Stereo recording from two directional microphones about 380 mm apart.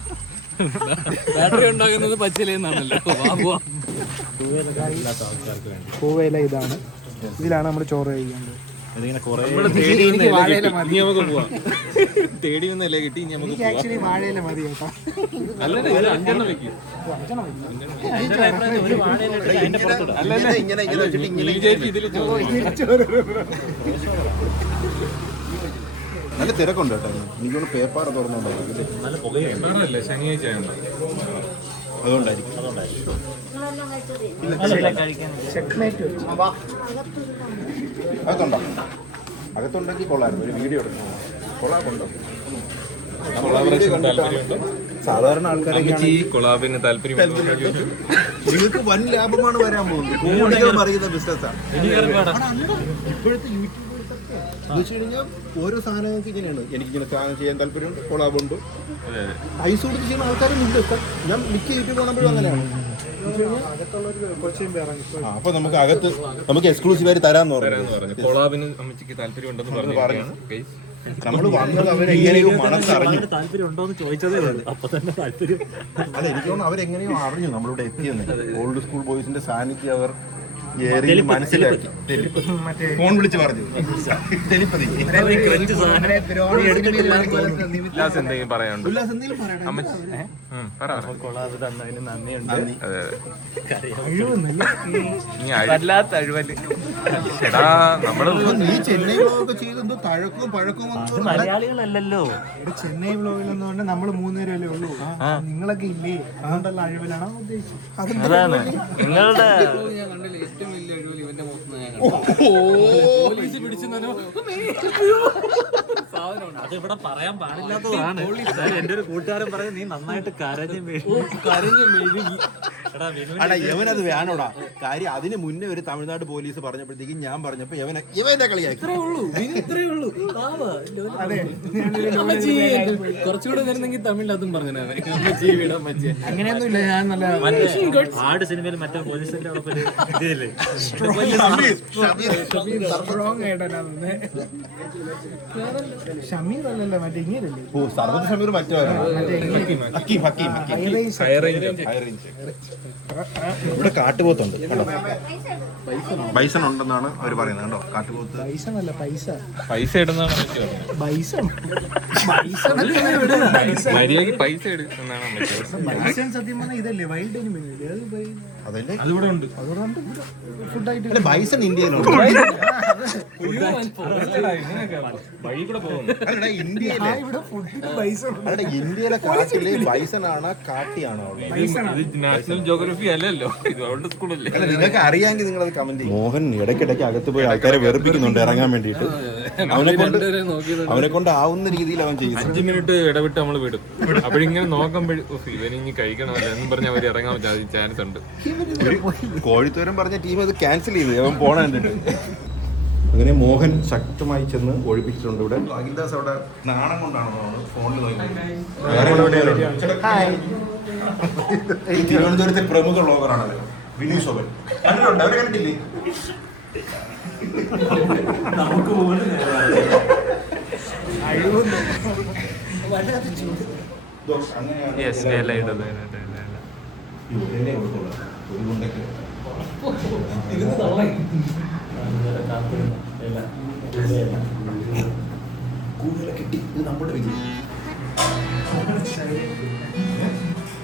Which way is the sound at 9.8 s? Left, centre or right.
Left.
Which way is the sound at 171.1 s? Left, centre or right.
Centre.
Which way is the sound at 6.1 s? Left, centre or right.
Left.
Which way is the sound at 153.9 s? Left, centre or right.
Centre.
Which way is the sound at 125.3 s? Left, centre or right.
Centre.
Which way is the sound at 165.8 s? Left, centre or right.
Left.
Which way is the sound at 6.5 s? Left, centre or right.
Centre.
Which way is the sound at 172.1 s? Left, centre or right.
Centre.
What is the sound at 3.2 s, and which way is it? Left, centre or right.
A man's voice, centre.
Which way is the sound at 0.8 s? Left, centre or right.
Left.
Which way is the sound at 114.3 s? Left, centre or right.
Right.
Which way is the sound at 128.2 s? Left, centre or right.
Centre.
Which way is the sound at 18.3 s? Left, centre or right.
Left.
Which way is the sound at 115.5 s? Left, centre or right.
Left.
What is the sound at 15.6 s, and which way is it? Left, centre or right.
A man's voice, centre.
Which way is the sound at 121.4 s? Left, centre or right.
Left.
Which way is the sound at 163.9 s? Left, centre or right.
Centre.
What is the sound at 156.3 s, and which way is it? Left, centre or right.
A man's voice, centre.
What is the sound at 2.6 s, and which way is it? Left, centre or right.
A man's voice, centre.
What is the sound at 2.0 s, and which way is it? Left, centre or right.
A man's voice, centre.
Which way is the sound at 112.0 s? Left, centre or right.
Left.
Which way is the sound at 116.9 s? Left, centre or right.
Centre.